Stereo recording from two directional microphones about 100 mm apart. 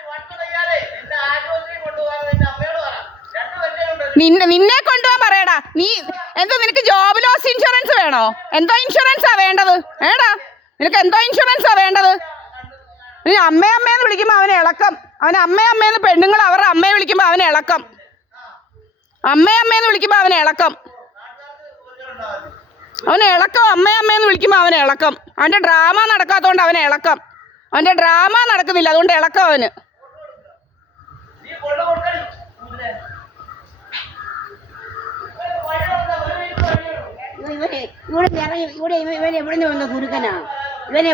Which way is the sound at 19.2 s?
10° left (ahead or behind).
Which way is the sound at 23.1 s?
10° left (ahead or behind).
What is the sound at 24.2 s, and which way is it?
A woman's voice, 15° left (ahead or behind).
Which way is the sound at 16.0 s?
5° left (ahead or behind).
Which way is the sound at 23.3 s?
35° left (ahead or behind).